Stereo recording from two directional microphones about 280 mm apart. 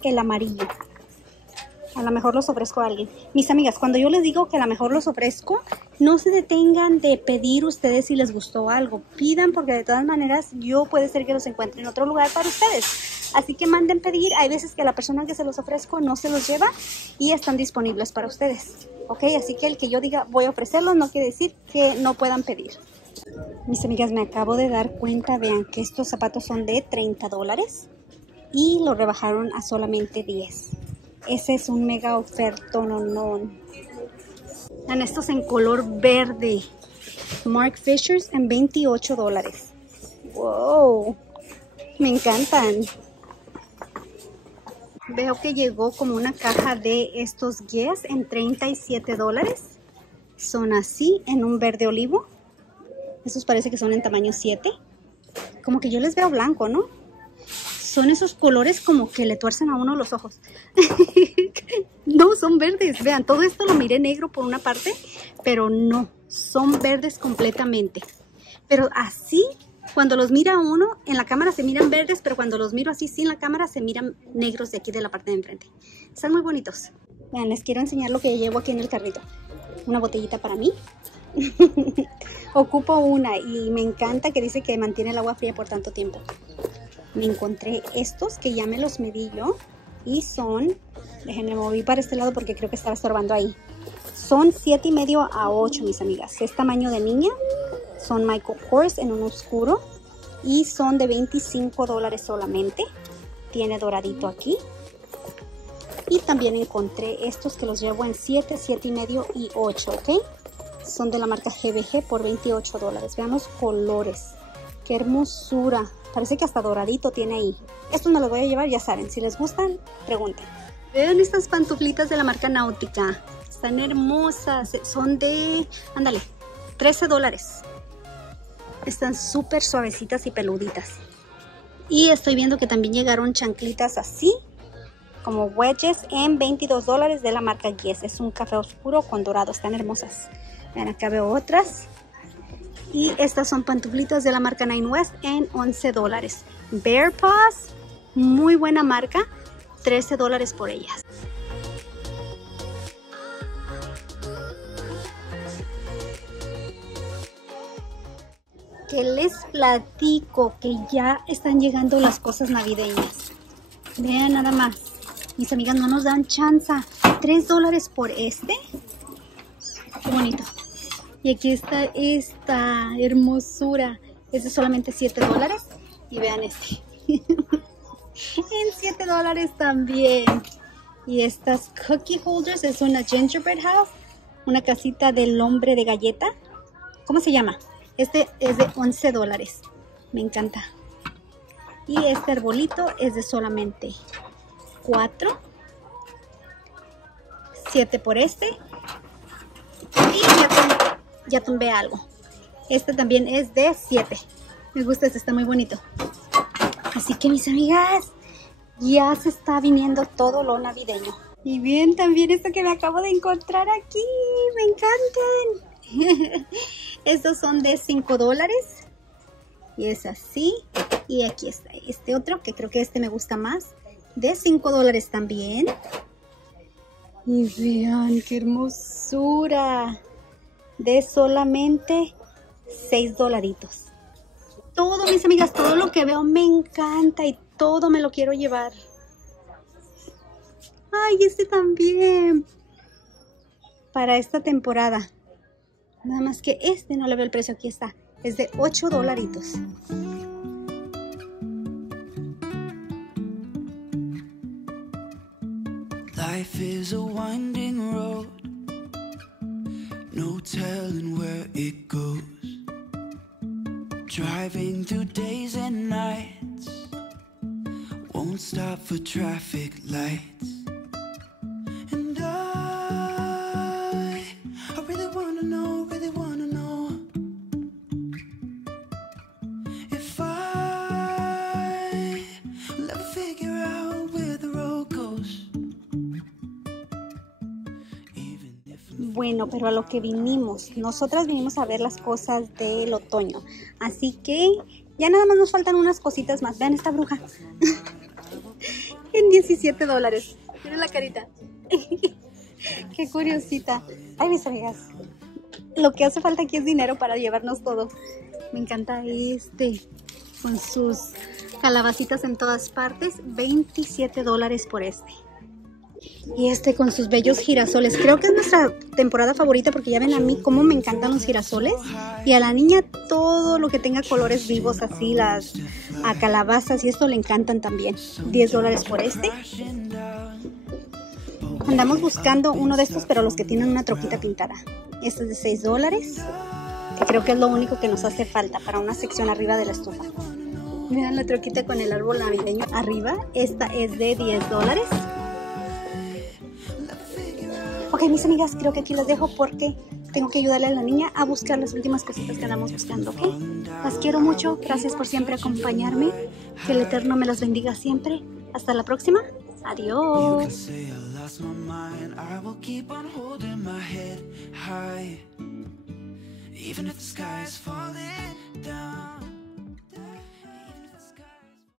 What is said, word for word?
el amarillo. A lo mejor los ofrezco a alguien. Mis amigas, cuando yo les digo que a lo mejor los ofrezco, no se detengan de pedir ustedes si les gustó algo. Pidan, porque de todas maneras yo puede ser que los encuentre en otro lugar para ustedes. Así que manden pedir. Hay veces que la persona que se los ofrezco no se los lleva y están disponibles para ustedes. Ok, así que el que yo diga voy a ofrecerlos no quiere decir que no puedan pedir. Mis amigas, me acabo de dar cuenta, vean que estos zapatos son de treinta dólares y los rebajaron a solamente diez. Ese es un mega ofertón, no, no. En estos en color verde. Marc Fischers en veintiocho dólares. Wow. Me encantan. Veo que llegó como una caja de estos Guess en treinta y siete dólares. Son así, en un verde olivo. Estos parece que son en tamaño siete. Como que yo les veo blanco, ¿no? Son esos colores como que le tuercen a uno los ojos. No, son verdes. Vean, todo esto lo miré negro por una parte, pero no, son verdes completamente. Pero así, cuando los mira uno, en la cámara se miran verdes, pero cuando los miro así sin la cámara se miran negros de aquí de la parte de enfrente. Están muy bonitos. Vean, les quiero enseñar lo que llevo aquí en el carrito. Una botellita para mí. Ocupo una y me encanta que dice que mantiene el agua fría por tanto tiempo. Me encontré estos que ya me los medí yo y son, déjenme mover para este lado porque creo que estaba estorbando ahí. Son siete y medio a ocho, mis amigas. Es tamaño de niña. Son Michael Kors en un oscuro y son de veinticinco dólares solamente. Tiene doradito aquí. Y también encontré estos que los llevo en siete, siete y medio y ocho, ¿ok? Son de la marca G B G por veintiocho dólares. Vean los colores. ¡Qué hermosura! Parece que hasta doradito tiene ahí. Estos me los voy a llevar, ya saben. Si les gustan, pregunten. Vean estas pantuflitas de la marca Náutica. Están hermosas. Son de, ándale, trece dólares. Están súper suavecitas y peluditas. Y estoy viendo que también llegaron chanclitas así, como wedges, en veintidós dólares de la marca Guess. Es un café oscuro con dorado. Están hermosas. Vean, acá veo otras. Y estas son pantuflitas de la marca Nine West en once dólares. Bear Paws, muy buena marca, trece dólares por ellas. Que les platico que ya están llegando las cosas navideñas. Vean nada más. Mis amigas no nos dan chance. tres dólares por este. Qué bonito. Y aquí está esta hermosura. Es de solamente siete dólares. Y vean este. En siete dólares también. Y estas cookie holders es una gingerbread house. Una casita del hombre de galleta. ¿Cómo se llama? Este es de once dólares. Me encanta. Y este arbolito es de solamente cuatro. siete por este. Y ya, tumbé, ya tumbé algo. Este también es de siete. Me gusta, este está muy bonito. Así que mis amigas, ya se está viniendo todo lo navideño. Y bien, también esto que me acabo de encontrar aquí. Me encantan. Estos son de cinco dólares. Y es así. Y aquí está este otro, que creo que este me gusta más. De cinco dólares también. Y vean qué hermosura. De solamente seis dolaritos. Todo, mis amigas, todo lo que veo me encanta y todo me lo quiero llevar. Ay, este también. Para esta temporada. Nada más que este no le veo el precio. Aquí está. Es de ocho dolaritos. Life is a winding road. No telling where it goes. Driving through days and nights. Won't stop for traffic lights. And I, I really wanna know, really wanna know if I will ever figure out where the road goes. Even if... Bueno, pero a lo que vinimos, nosotras vinimos a ver las cosas del otoño. Así que ya nada más nos faltan unas cositas más. Vean esta bruja. En diecisiete dólares. Miren la carita. Qué curiosita. Ay, mis amigas. Lo que hace falta aquí es dinero para llevarnos todo. Me encanta este. Con sus calabacitas en todas partes. veintisiete dólares por este. Y este con sus bellos girasoles. Creo que es nuestra temporada favorita porque ya ven a mí cómo me encantan los girasoles. Y a la niña todo lo que tenga colores vivos así, las a calabazas y esto le encantan también. diez dólares por este. Andamos buscando uno de estos, pero los que tienen una troquita pintada. Este es de seis dólares. Que creo que es lo único que nos hace falta para una sección arriba de la estufa. Miren la troquita con el árbol navideño arriba. Esta es de diez dólares. Ok, mis amigas, creo que aquí las dejo porque tengo que ayudarle a la niña a buscar las últimas cositas que andamos buscando, ¿ok? Las quiero mucho, gracias por siempre acompañarme. Que el Eterno me las bendiga siempre. Hasta la próxima. Adiós.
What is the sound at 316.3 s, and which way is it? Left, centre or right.
Speech, centre.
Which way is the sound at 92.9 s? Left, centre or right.
Centre.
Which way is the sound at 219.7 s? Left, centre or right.
Centre.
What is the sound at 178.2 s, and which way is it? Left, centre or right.
Music, centre.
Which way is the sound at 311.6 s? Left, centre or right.
Centre.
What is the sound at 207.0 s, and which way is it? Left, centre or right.
Speech, centre.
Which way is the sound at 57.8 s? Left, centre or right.
Right.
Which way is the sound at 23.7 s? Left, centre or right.
Centre.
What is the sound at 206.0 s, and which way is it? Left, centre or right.
Music, centre.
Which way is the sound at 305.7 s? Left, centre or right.
Centre.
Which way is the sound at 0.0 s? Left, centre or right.
Centre.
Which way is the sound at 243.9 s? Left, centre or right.
Centre.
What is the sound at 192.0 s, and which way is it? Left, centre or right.
Speech, centre.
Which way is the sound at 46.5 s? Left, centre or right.
Centre.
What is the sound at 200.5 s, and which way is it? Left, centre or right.
Cash register, centre.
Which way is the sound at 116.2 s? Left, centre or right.
Centre.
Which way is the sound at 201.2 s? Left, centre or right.
Centre.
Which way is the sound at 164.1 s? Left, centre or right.
Centre.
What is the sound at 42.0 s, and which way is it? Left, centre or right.
Speech, centre.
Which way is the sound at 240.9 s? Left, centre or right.
Centre.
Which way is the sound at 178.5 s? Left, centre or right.
Centre.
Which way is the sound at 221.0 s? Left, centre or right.
Centre.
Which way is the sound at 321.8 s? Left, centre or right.
Centre.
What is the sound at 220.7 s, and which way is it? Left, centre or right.
A woman's voice, centre.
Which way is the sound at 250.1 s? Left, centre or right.
Centre.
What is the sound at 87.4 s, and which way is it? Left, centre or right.
Speech, centre.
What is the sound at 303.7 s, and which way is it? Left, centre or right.
Speech, centre.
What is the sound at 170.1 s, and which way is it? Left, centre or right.
A woman's voice, centre.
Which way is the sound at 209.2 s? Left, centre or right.
Centre.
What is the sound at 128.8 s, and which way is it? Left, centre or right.
Speech, centre.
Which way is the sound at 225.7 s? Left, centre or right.
Centre.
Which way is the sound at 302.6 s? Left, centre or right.
Centre.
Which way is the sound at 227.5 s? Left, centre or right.
Centre.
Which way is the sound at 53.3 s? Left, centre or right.
Centre.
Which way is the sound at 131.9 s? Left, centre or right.
Centre.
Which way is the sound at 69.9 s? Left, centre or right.
Centre.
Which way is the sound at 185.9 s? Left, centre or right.
Centre.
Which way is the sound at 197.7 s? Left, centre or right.
Right.